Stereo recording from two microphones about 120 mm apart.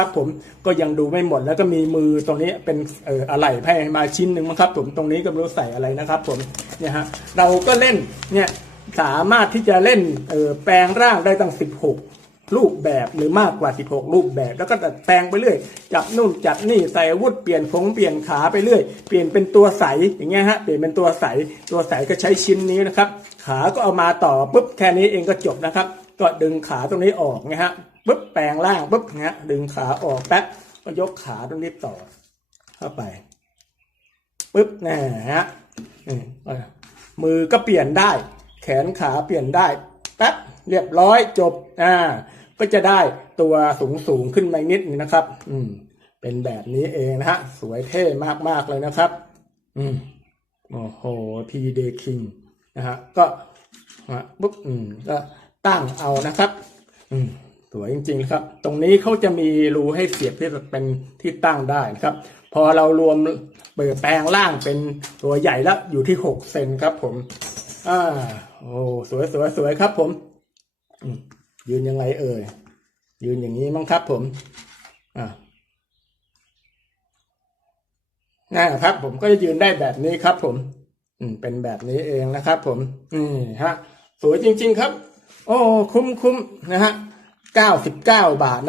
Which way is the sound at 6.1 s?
25° left (ahead or behind).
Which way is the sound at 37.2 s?
25° left (ahead or behind).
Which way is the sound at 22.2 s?
20° left (ahead or behind).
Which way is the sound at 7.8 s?
20° left (ahead or behind).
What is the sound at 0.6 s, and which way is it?
Speech, 25° left (ahead or behind).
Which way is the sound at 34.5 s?
25° left (ahead or behind).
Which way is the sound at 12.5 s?
25° left (ahead or behind).